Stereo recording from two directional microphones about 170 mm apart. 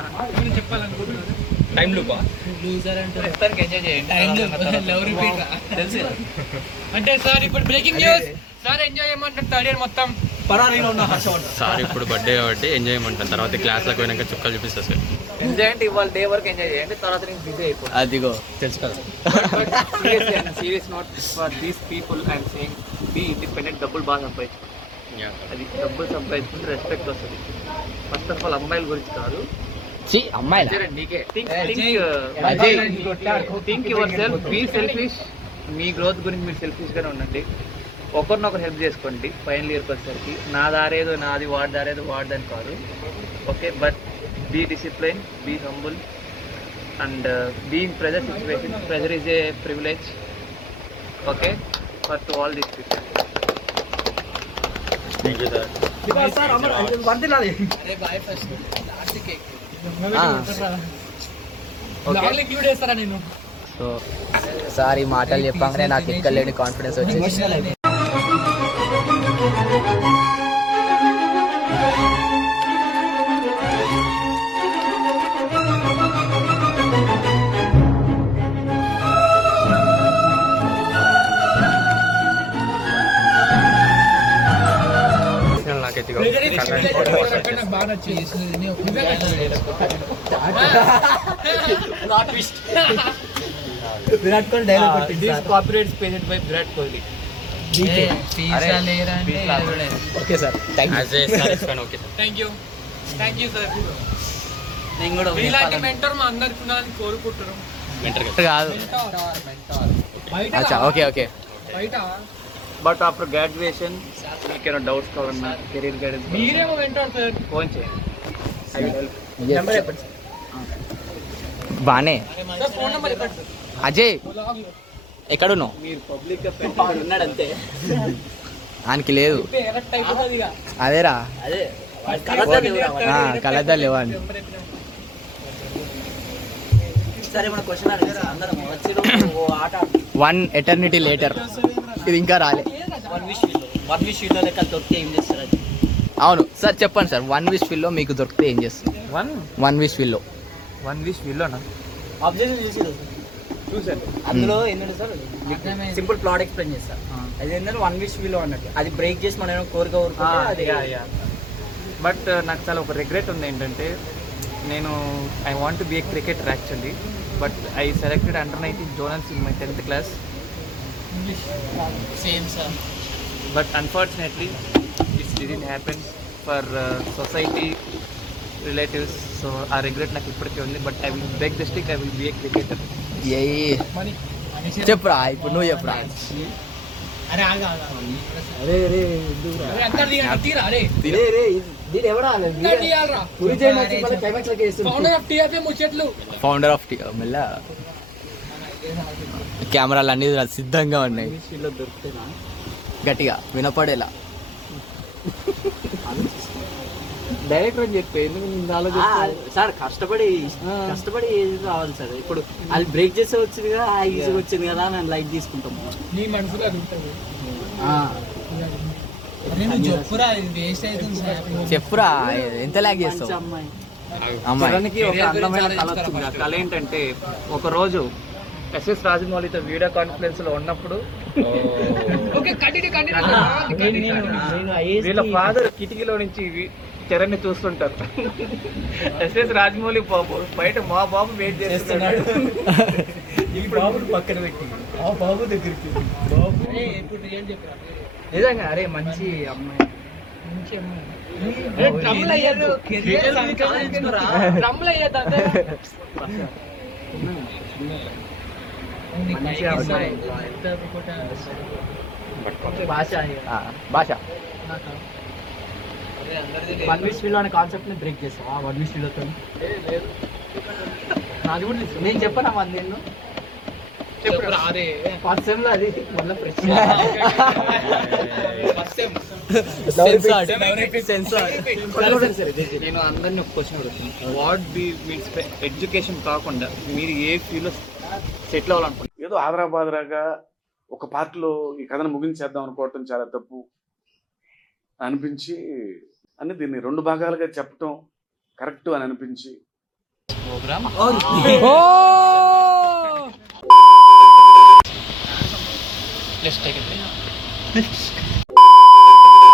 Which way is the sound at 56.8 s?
25° left (ahead or behind).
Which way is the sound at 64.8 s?
5° left (ahead or behind).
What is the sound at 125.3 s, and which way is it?
Speech, 35° right (ahead or behind).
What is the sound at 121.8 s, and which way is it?
Speech, 10° right (ahead or behind).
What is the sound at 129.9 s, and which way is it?
Speech, 25° left (ahead or behind).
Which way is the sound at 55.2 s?
25° left (ahead or behind).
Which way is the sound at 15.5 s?
10° right (ahead or behind).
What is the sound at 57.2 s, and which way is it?
Speech, 15° left (ahead or behind).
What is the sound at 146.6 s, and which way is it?
Speech, centre (ahead or behind).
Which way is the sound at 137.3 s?
10° left (ahead or behind).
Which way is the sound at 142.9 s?
10° left (ahead or behind).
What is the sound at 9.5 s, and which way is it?
Speech, 5° right (ahead or behind).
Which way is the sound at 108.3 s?
10° right (ahead or behind).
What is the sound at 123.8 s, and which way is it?
Speech, 20° right (ahead or behind).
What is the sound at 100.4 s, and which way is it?
Speech, 20° left (ahead or behind).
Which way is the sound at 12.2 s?
30° right (ahead or behind).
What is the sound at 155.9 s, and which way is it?
Speech, 5° right (ahead or behind).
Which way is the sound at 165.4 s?
5° right (ahead or behind).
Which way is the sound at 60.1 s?
20° right (ahead or behind).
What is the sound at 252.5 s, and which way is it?
A man's voice, 90° right.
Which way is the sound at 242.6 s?
45° right (ahead or behind).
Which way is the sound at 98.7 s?
Centre (ahead or behind).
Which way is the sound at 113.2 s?
10° right (ahead or behind).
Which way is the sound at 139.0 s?
Centre (ahead or behind).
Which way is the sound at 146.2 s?
25° right (ahead or behind).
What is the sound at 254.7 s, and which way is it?
A man's voice, 40° right (ahead or behind).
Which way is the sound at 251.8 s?
45° right (ahead or behind).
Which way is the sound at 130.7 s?
15° right (ahead or behind).